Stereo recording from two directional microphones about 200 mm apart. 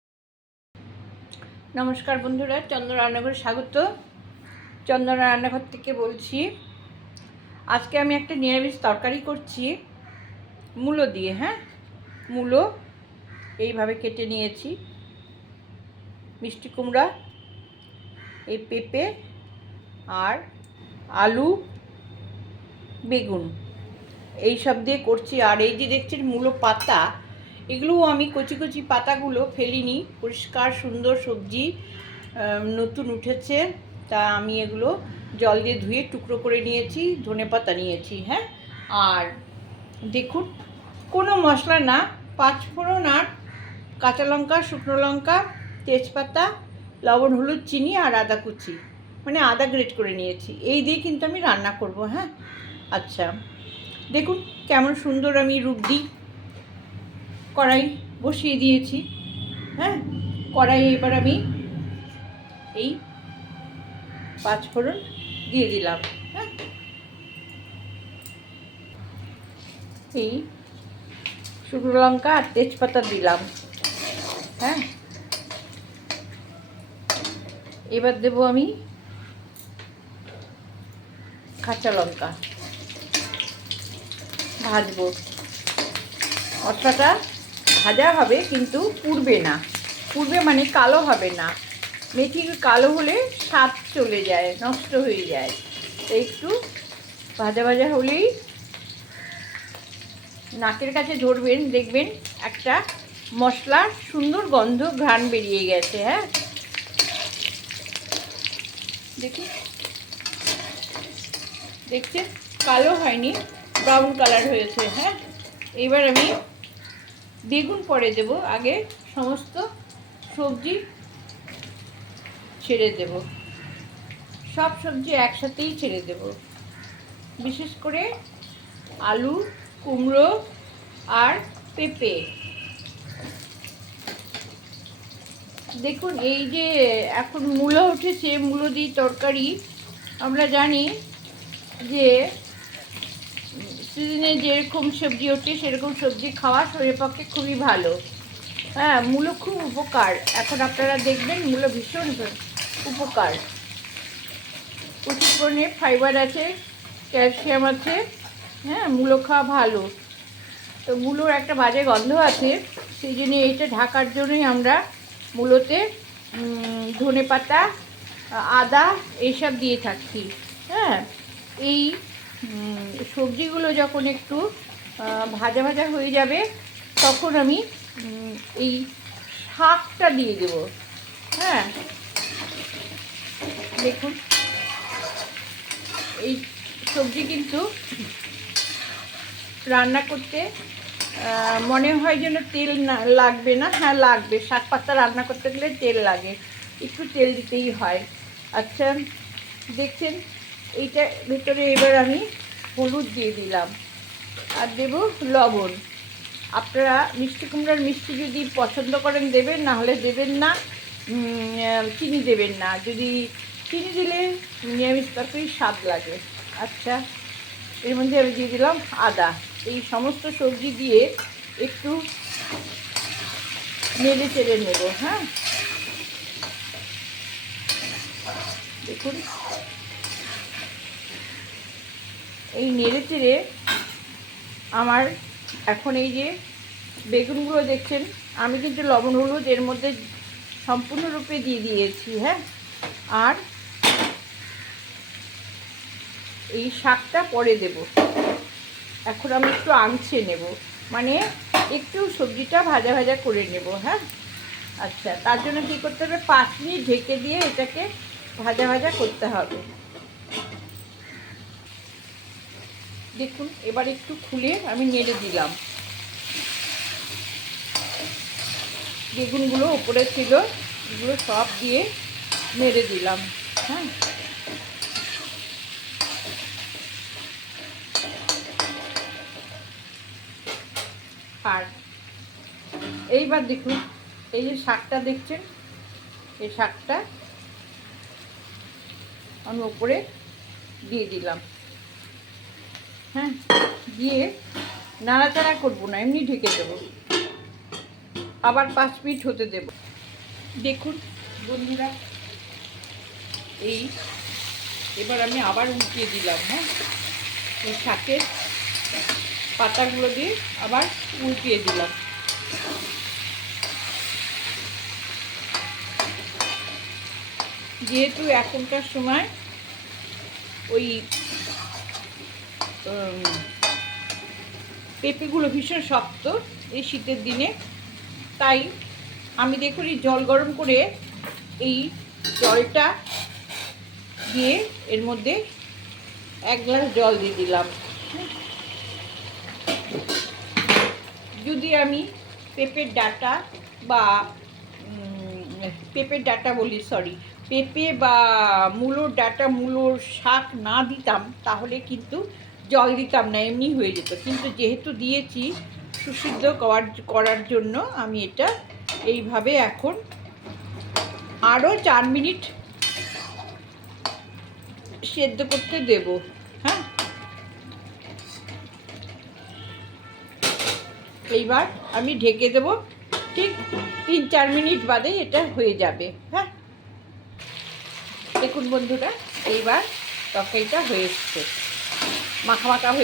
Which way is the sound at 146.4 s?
20° right (ahead or behind).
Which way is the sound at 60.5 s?
25° right (ahead or behind).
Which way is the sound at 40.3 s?
20° right (ahead or behind).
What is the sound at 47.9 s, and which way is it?
A woman's voice, 20° right (ahead or behind).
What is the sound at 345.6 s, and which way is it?
A woman's voice, 20° right (ahead or behind).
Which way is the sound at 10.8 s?
5° right (ahead or behind).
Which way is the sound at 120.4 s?
25° right (ahead or behind).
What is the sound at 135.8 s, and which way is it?
A woman's voice, 20° right (ahead or behind).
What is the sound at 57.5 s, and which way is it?
A woman's voice, 15° right (ahead or behind).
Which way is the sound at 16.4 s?
10° right (ahead or behind).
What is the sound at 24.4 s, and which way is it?
A woman's voice, 10° right (ahead or behind).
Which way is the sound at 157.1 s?
20° right (ahead or behind).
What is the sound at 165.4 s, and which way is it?
Speech, 20° right (ahead or behind).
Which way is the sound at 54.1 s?
15° right (ahead or behind).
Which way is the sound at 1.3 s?
10° right (ahead or behind).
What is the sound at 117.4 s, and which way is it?
A woman's voice, 35° right (ahead or behind).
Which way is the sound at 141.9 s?
15° right (ahead or behind).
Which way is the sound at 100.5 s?
10° right (ahead or behind).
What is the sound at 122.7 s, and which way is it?
A woman's voice, 30° right (ahead or behind).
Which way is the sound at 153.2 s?
5° right (ahead or behind).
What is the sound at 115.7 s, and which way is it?
A woman's voice, 35° right (ahead or behind).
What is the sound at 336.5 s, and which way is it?
A woman's voice, 25° right (ahead or behind).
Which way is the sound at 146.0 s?
15° right (ahead or behind).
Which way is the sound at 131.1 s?
25° right (ahead or behind).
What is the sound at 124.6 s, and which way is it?
A woman's voice, 20° right (ahead or behind).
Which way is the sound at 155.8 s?
20° right (ahead or behind).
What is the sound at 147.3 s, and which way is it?
Frying, 10° right (ahead or behind).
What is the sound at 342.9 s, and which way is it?
A woman's voice, 25° right (ahead or behind).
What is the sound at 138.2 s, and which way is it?
A woman's voice, 25° right (ahead or behind).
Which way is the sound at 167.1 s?
15° right (ahead or behind).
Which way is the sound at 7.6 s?
10° right (ahead or behind).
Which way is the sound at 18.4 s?
10° right (ahead or behind).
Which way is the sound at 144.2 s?
25° right (ahead or behind).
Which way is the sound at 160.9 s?
10° right (ahead or behind).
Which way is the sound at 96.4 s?
10° right (ahead or behind).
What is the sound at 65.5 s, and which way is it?
A woman's voice, 15° right (ahead or behind).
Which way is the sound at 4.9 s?
10° right (ahead or behind).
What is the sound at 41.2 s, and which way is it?
A woman's voice, 10° right (ahead or behind).